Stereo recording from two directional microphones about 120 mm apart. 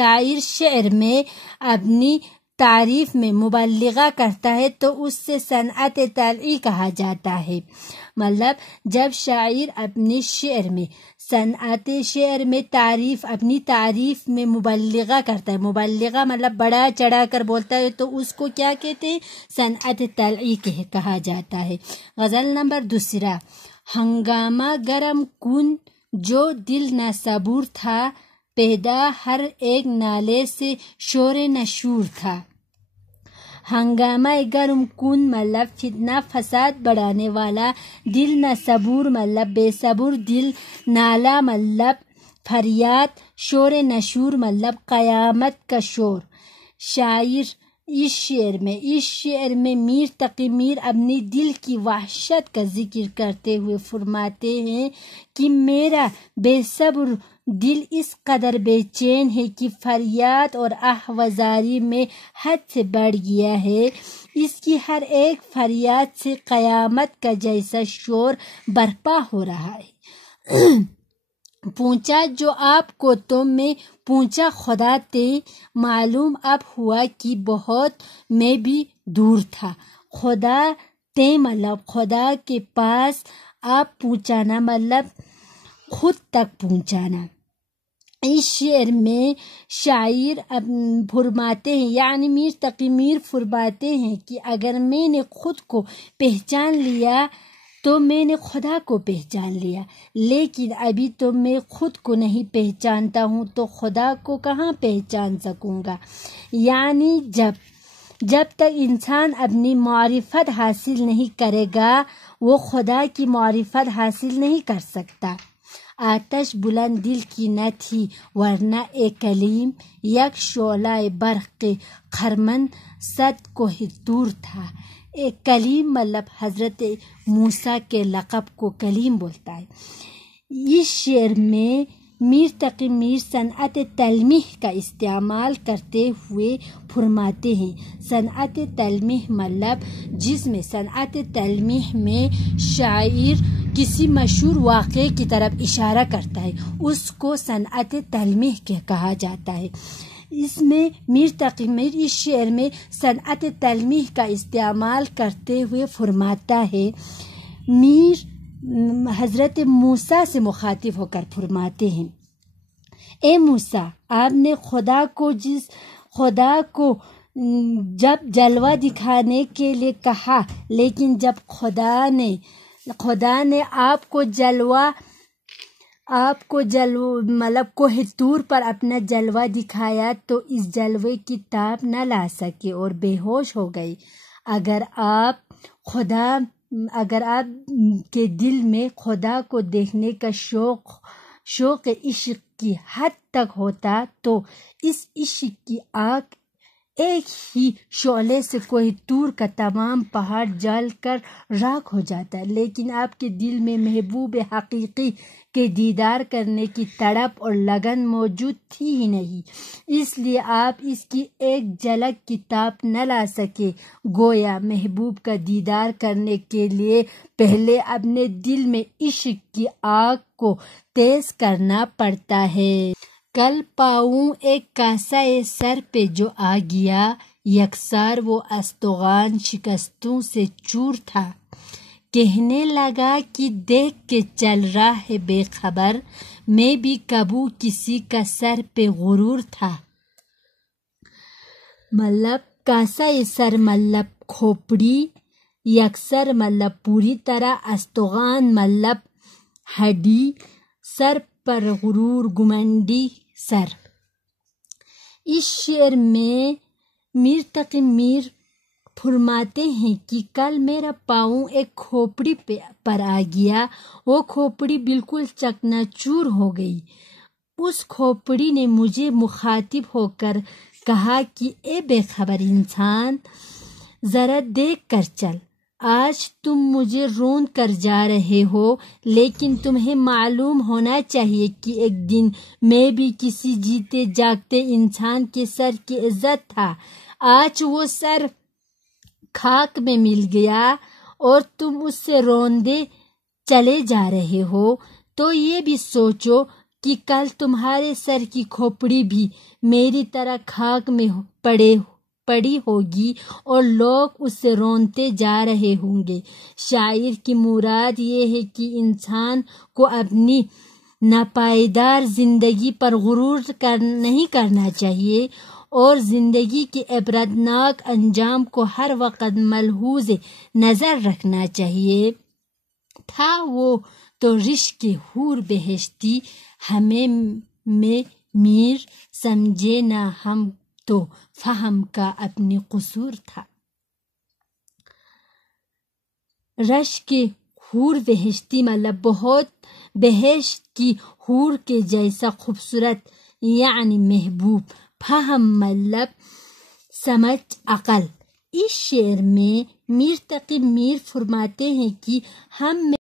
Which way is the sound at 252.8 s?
45° left (ahead or behind).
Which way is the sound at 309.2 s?
45° left (ahead or behind).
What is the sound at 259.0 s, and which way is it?
A woman's voice, 45° left (ahead or behind).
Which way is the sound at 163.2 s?
45° left (ahead or behind).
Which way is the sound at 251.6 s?
20° left (ahead or behind).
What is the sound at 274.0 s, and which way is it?
A woman's voice, 45° left (ahead or behind).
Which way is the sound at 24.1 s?
45° left (ahead or behind).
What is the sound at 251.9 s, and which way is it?
A woman's voice, 35° left (ahead or behind).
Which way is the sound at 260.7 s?
55° left (ahead or behind).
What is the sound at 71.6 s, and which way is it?
A woman's voice, 30° left (ahead or behind).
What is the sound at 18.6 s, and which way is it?
A woman's voice, 50° left (ahead or behind).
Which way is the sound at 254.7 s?
55° left (ahead or behind).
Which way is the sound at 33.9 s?
35° left (ahead or behind).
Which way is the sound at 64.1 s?
35° left (ahead or behind).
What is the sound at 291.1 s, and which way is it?
A woman's voice, 35° left (ahead or behind).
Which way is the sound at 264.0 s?
40° left (ahead or behind).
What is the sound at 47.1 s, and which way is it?
Speech, 45° left (ahead or behind).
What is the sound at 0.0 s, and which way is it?
A woman's voice, 35° left (ahead or behind).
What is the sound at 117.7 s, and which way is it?
A woman's voice, 30° left (ahead or behind).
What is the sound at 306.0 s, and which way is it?
A woman's voice, 45° left (ahead or behind).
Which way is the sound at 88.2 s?
40° left (ahead or behind).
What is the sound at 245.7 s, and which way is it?
A woman's voice, 40° left (ahead or behind).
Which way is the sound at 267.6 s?
40° left (ahead or behind).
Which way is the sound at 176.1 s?
25° left (ahead or behind).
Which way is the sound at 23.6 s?
45° left (ahead or behind).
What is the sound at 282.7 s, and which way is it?
A woman's voice, 45° left (ahead or behind).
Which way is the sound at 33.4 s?
35° left (ahead or behind).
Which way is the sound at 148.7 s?
40° left (ahead or behind).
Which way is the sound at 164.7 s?
45° left (ahead or behind).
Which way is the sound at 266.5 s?
55° left (ahead or behind).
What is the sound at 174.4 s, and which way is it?
Speech, 20° left (ahead or behind).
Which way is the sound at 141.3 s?
45° left (ahead or behind).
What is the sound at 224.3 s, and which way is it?
Speech, 60° left (ahead or behind).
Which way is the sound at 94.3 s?
35° left (ahead or behind).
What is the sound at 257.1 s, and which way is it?
Speech, 55° left (ahead or behind).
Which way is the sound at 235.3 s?
60° left (ahead or behind).